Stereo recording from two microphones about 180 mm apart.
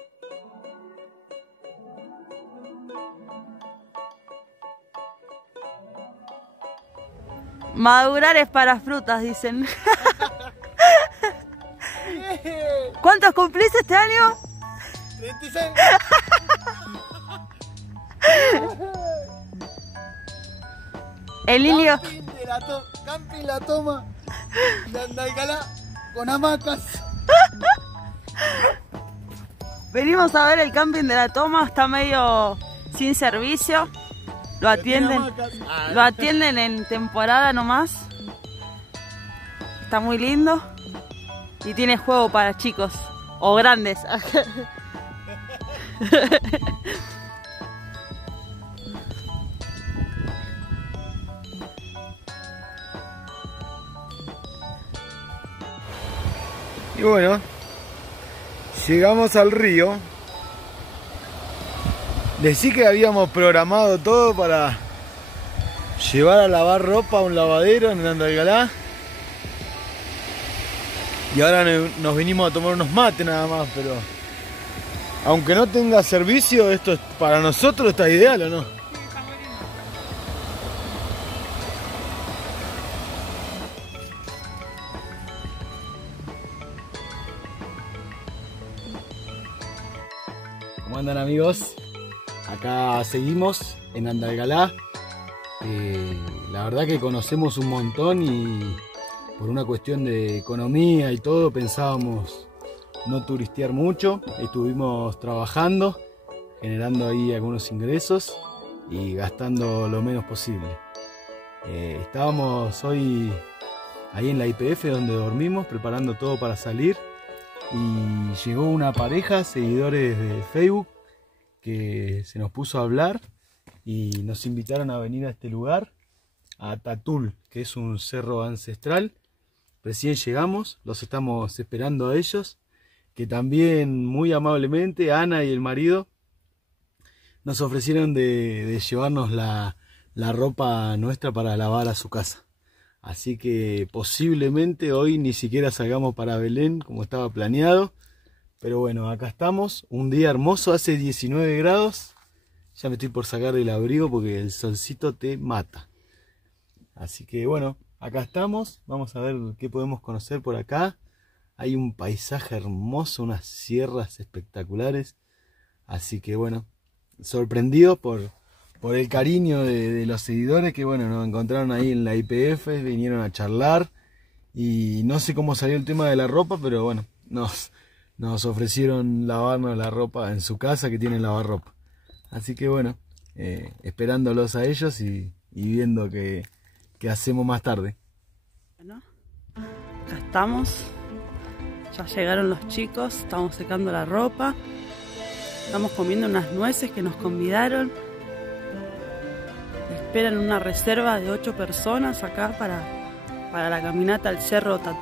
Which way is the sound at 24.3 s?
10° left (ahead or behind).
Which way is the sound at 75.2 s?
25° left (ahead or behind).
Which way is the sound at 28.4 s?
10° left (ahead or behind).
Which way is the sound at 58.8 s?
10° left (ahead or behind).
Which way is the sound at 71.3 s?
5° left (ahead or behind).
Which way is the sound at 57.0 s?
5° left (ahead or behind).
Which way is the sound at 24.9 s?
Centre (ahead or behind).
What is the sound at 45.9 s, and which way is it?
Speech, 5° left (ahead or behind).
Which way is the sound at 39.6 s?
10° left (ahead or behind).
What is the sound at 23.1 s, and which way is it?
Speech, centre (ahead or behind).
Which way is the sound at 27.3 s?
10° left (ahead or behind).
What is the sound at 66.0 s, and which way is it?
Speech, centre (ahead or behind).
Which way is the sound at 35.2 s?
35° right (ahead or behind).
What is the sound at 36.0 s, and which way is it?
Speech, 10° left (ahead or behind).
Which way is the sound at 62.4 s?
25° left (ahead or behind).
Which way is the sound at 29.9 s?
15° left (ahead or behind).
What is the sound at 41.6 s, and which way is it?
Speech, 5° left (ahead or behind).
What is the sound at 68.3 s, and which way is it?
Speech, 5° left (ahead or behind).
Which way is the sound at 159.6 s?
5° right (ahead or behind).